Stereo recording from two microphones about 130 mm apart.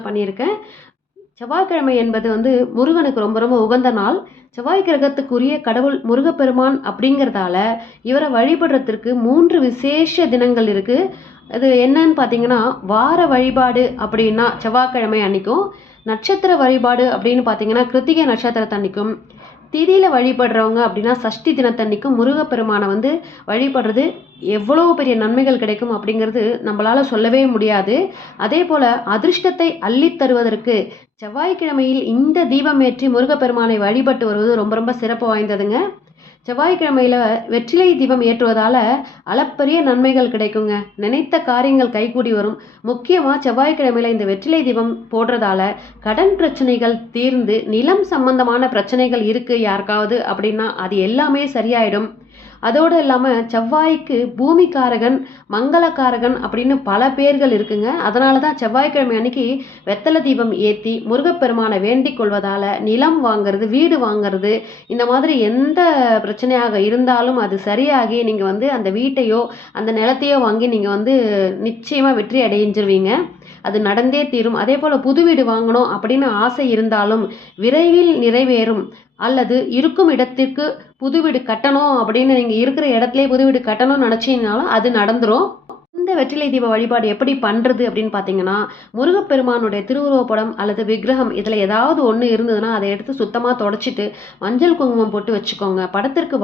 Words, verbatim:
பண்ணியிருக்கேன். செவ்வாய்க்கிழமை என்பது வந்து முருகனுக்கு ரொம்ப ரொம்ப உகந்த நாள். செவ்வாய் கிரகத்துக்குரிய கடவுள் முருகப்பெருமான் அப்படிங்கிறதால இவரை வழிபடுறதுக்கு மூன்று விசேஷ தினங்கள் இருக்குது. அது என்னன்னு பார்த்தீங்கன்னா, வார வழிபாடு அப்படின்னா செவ்வாய்க்கிழமை அன்றைக்கும், நட்சத்திர வழிபாடு அப்படின்னு பார்த்தீங்கன்னா கிருத்திகை நட்சத்திரத்தன்னைக்கும், திதியில் வழிபடுறவங்க அப்படின்னா சஷ்டி தினத்தன்னைக்கும் முருகப்பெருமானை வந்து வழிபடுறது எவ்வளோ பெரிய நன்மைகள் கிடைக்கும் அப்படிங்கிறது நம்மளால் சொல்லவே முடியாது. அதே போல் அதிர்ஷ்டத்தை அள்ளித் தருவதற்கு செவ்வாய்க்கிழமையில் இந்த தீபம் ஏற்றி முருகப்பெருமானை வழிபட்டு வருவது ரொம்ப ரொம்ப சிறப்பு வாய்ந்ததுங்க. செவ்வாய்க்கிழமையில் வெற்றிலை தீபம் ஏற்றுவதால் அளப்பரிய நன்மைகள் கிடைக்குங்க. நினைத்த காரியங்கள் கைகூடி வரும். முக்கியமாக செவ்வாய்க்கிழமையில் இந்த வெற்றிலை தீபம் போடுறதால கடன் பிரச்சனைகள் தீர்ந்து, நிலம் சம்பந்தமான பிரச்சனைகள் இருக்குது யாருக்காவது அப்படின்னா அது எல்லாமே சரியாயிடும். அதோடு இல்லாமல் செவ்வாய்க்கு பூமிக்காரகன், மங்களக்காரகன் அப்படின்னு பல பேர்கள் இருக்குங்க. அதனால தான் செவ்வாய்க்கிழமை அன்னைக்கு வெத்தலை தீபம் ஏற்றி முருகப்பெருமானை வேண்டிக் கொள்வதால் நிலம் வாங்கிறது, வீடு வாங்கிறது, இந்த மாதிரி எந்த பிரச்சனையாக இருந்தாலும் அது சரியாகி நீங்கள் வந்து அந்த வீட்டையோ அந்த நிலத்தையோ வாங்கி நீங்கள் வந்து நிச்சயமாக வெற்றி அடைஞ்சிருவீங்க. அது நடந்தே தீரும். அதே போல் புது வீடு வாங்கணும் அப்படின்னு ஆசை இருந்தாலும் விரைவில் நிறைவேறும். அல்லது இருக்கும் இடத்திற்கு புது வீடு கட்டணும் அப்படின்னு நீங்கள் இருக்கிற இடத்துலேயே புது வீடு கட்டணும்னு நினச்சிங்கனாலும் அது நடந்துடும். இந்த வெற்றிலை தீப வழிபாடு எப்படி பண்ணுறது அப்படின்னு பார்த்தீங்கன்னா, முருகப்பெருமானுடைய திருவுருவப்படம் அல்லது விக்கிரகம் இதில் ஏதாவது ஒன்று இருந்ததுன்னா அதை எடுத்து சுத்தமாக தொடச்சிட்டு மஞ்சள் குங்குமம் போட்டு வச்சுக்கோங்க. படத்திற்கு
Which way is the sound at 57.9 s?
25° left (ahead or behind).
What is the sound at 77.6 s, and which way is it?
A woman's voice, 20° left (ahead or behind).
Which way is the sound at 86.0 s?
10° left (ahead or behind).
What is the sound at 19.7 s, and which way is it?
A woman's voice, 25° left (ahead or behind).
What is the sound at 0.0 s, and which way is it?
Speech, 15° left (ahead or behind).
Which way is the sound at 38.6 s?
25° left (ahead or behind).